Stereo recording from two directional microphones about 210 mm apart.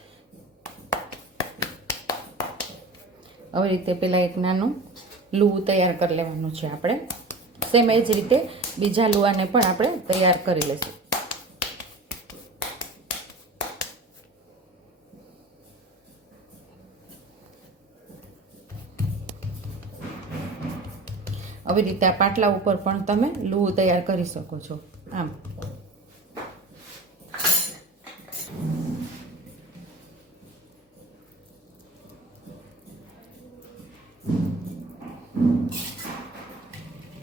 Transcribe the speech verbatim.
આવી રીતે પહેલાં એક નાનું લુવું તૈયાર કરી લેવાનું છે આપણે. સેમ એ જ રીતે બીજા લુવાને પણ આપણે તૈયાર કરી લઈશું. આવી રીતે આ પાટલા ઉપર પણ તમે લુવું તૈયાર કરી શકો છો. આમ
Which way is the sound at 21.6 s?
35° right (ahead or behind).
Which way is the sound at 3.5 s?
25° right (ahead or behind).